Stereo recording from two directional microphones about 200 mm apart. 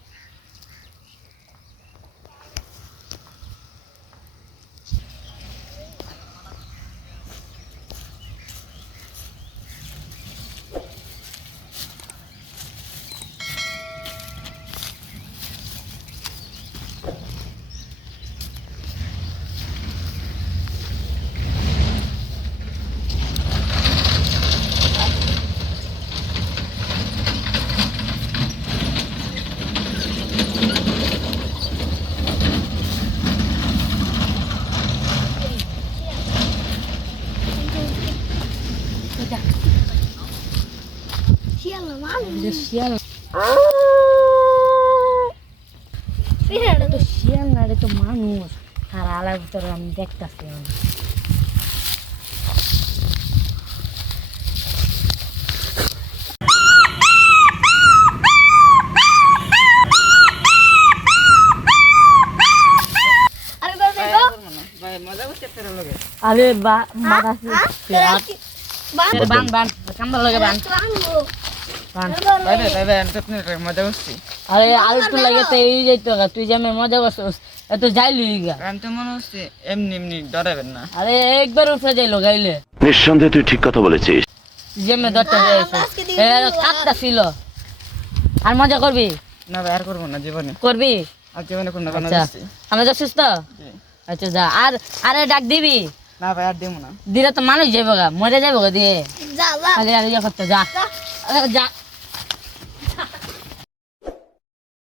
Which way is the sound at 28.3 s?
5° right (ahead or behind).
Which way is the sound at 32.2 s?
10° left (ahead or behind).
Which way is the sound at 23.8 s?
15° right (ahead or behind).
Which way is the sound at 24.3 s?
30° right (ahead or behind).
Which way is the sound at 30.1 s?
Centre (ahead or behind).